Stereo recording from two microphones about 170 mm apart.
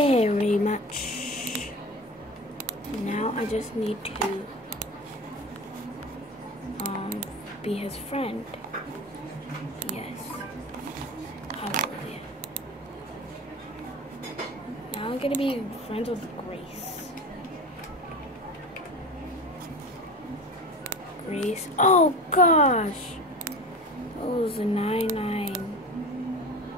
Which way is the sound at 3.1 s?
45° left (ahead or behind).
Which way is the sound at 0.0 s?
40° left (ahead or behind).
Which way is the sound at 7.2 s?
35° left (ahead or behind).